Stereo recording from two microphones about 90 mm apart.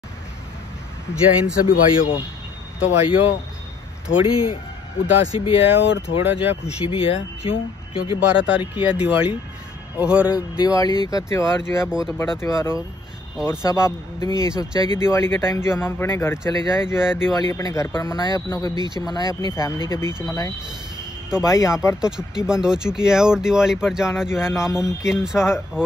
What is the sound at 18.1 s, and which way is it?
Speech, 50° left (ahead or behind).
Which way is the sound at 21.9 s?
10° right (ahead or behind).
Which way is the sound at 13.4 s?
30° left (ahead or behind).